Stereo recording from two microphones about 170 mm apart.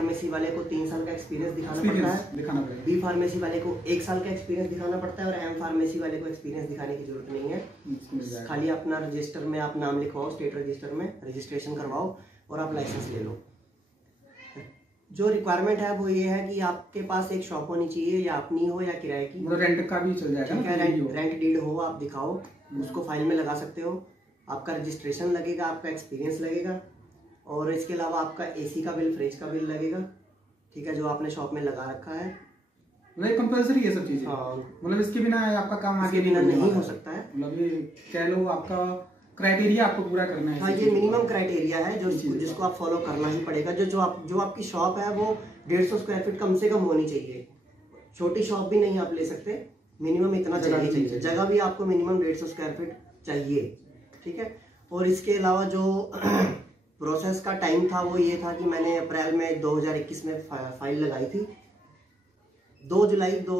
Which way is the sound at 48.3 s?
15° right (ahead or behind).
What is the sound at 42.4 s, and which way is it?
A man's voice, 20° right (ahead or behind).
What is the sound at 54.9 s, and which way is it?
A man's voice, 15° right (ahead or behind).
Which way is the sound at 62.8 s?
20° right (ahead or behind).